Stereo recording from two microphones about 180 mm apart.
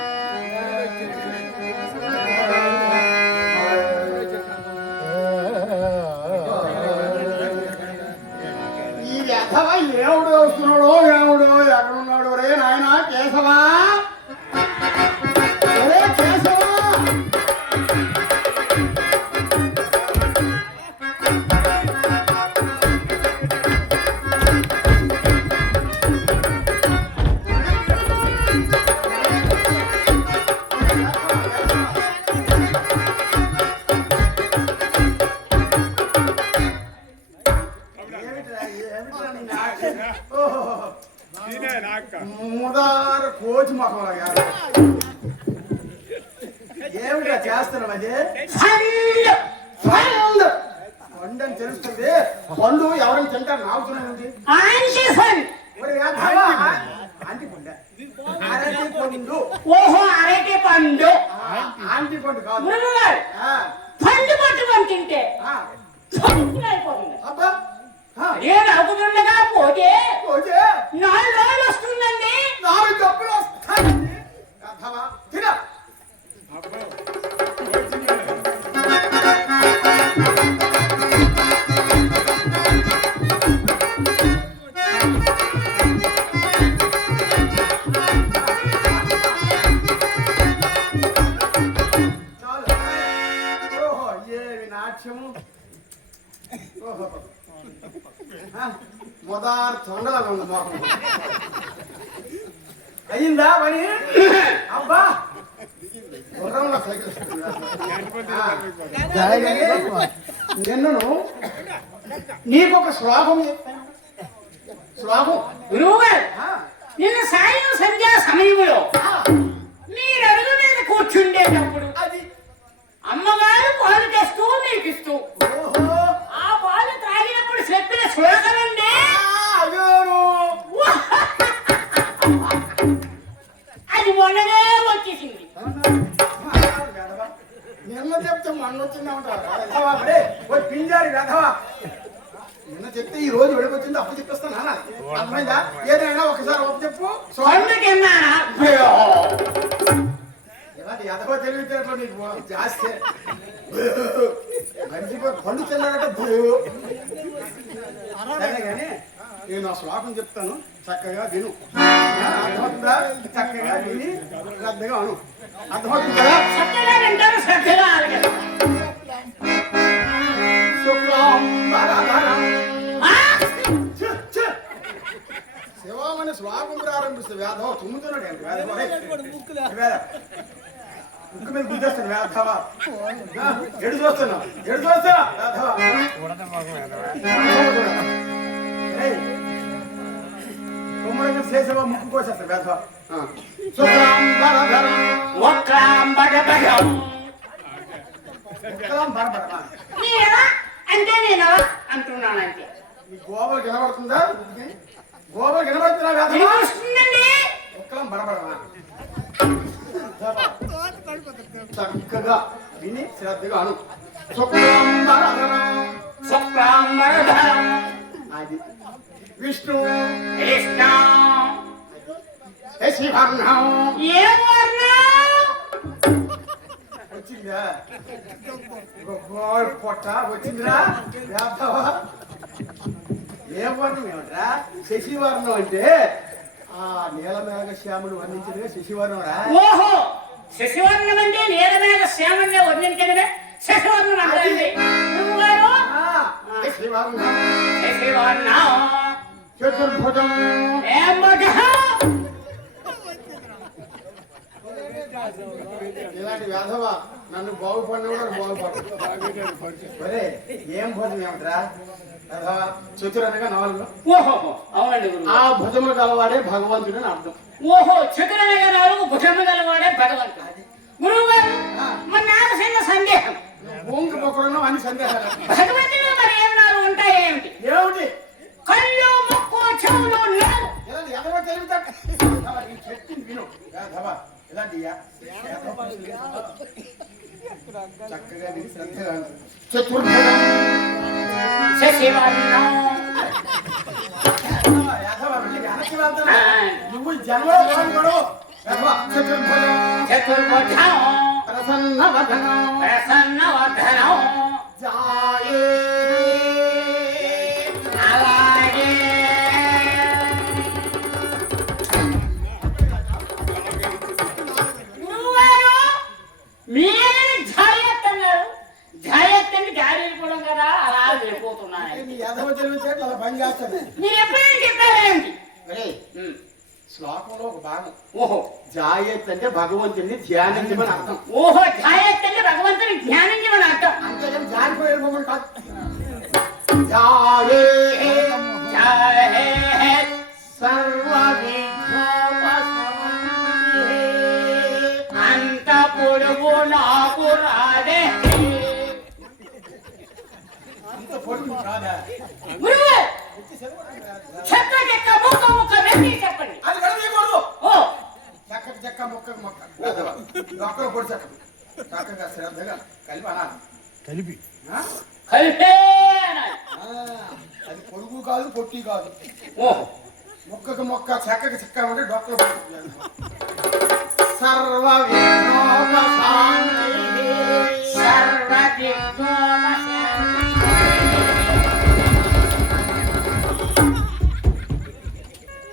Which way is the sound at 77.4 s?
55° left (ahead or behind).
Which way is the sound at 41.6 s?
50° right (ahead or behind).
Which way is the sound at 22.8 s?
25° left (ahead or behind).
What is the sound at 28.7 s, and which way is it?
Music, 30° left (ahead or behind).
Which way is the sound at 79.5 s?
60° left (ahead or behind).